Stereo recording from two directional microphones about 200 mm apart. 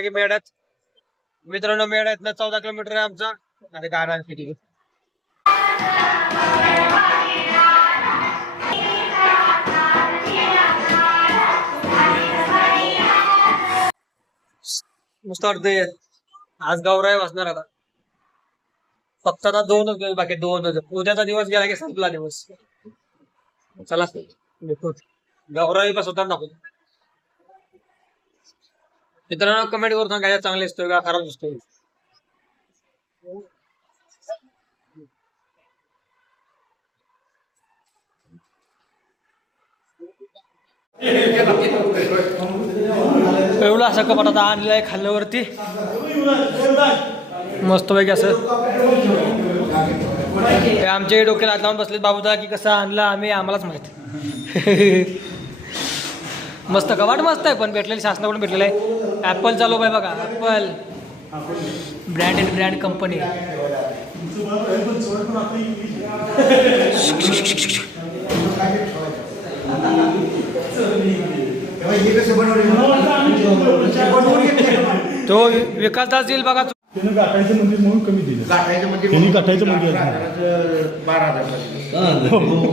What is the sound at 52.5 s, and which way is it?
A man's voice, 20° right (ahead or behind).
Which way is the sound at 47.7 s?
5° right (ahead or behind).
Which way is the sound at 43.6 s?
5° left (ahead or behind).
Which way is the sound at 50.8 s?
5° left (ahead or behind).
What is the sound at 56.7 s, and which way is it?
Speech, 5° left (ahead or behind).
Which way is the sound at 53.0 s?
5° right (ahead or behind).